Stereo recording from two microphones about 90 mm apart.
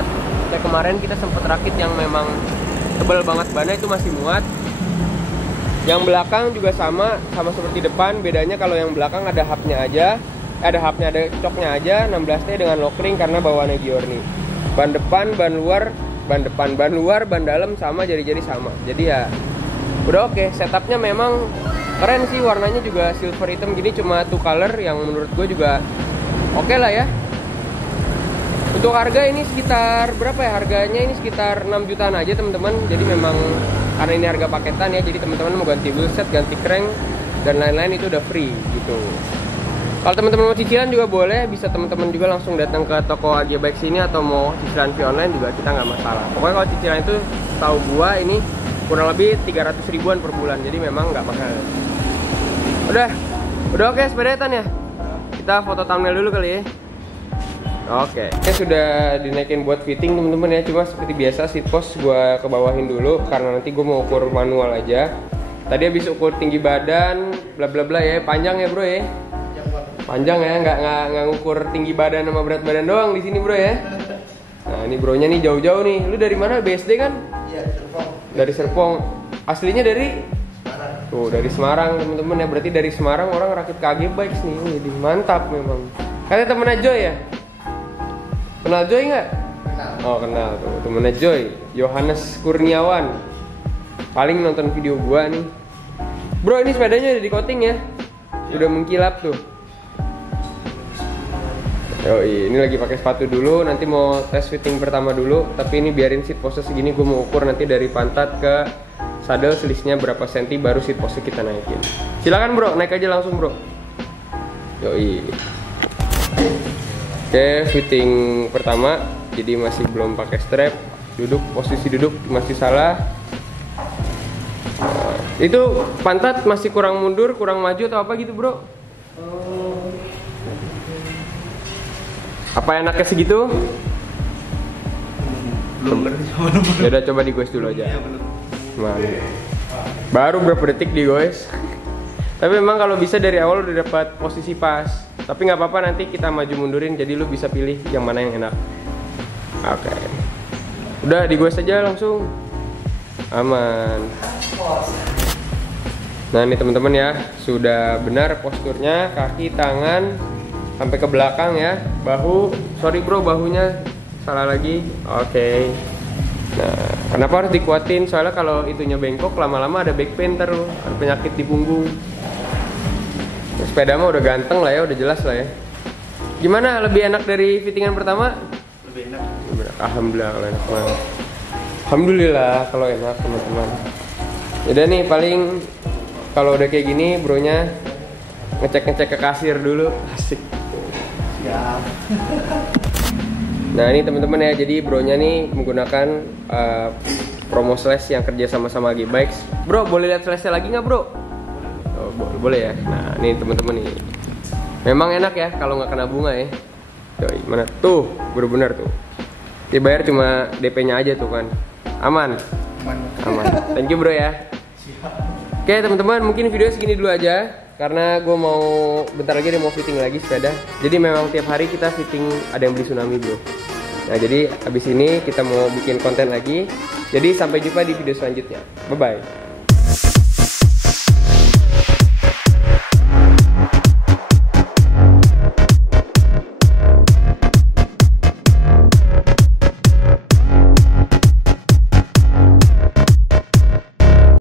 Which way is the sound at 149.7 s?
15° right (ahead or behind).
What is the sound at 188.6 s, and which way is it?
Speech, 15° right (ahead or behind).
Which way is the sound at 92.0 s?
15° left (ahead or behind).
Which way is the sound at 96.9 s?
15° left (ahead or behind).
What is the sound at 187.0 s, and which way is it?
Speech, 15° right (ahead or behind).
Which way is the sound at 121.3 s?
20° left (ahead or behind).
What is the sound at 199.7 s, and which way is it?
Speech, 15° right (ahead or behind).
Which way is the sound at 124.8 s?
20° left (ahead or behind).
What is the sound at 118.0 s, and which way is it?
Speech, 10° left (ahead or behind).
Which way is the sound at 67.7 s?
15° right (ahead or behind).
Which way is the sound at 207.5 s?
15° left (ahead or behind).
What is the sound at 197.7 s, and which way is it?
Speech, 20° right (ahead or behind).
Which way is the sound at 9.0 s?
20° left (ahead or behind).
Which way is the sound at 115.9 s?
Centre (ahead or behind).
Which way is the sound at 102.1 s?
5° right (ahead or behind).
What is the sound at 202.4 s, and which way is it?
A man's voice, 10° right (ahead or behind).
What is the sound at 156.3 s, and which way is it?
Speech, 5° left (ahead or behind).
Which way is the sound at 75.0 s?
15° left (ahead or behind).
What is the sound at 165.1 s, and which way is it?
Speech, 15° right (ahead or behind).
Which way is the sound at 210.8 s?
25° right (ahead or behind).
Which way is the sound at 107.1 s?
20° left (ahead or behind).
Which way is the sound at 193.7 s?
10° right (ahead or behind).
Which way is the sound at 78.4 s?
15° left (ahead or behind).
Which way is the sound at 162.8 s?
15° right (ahead or behind).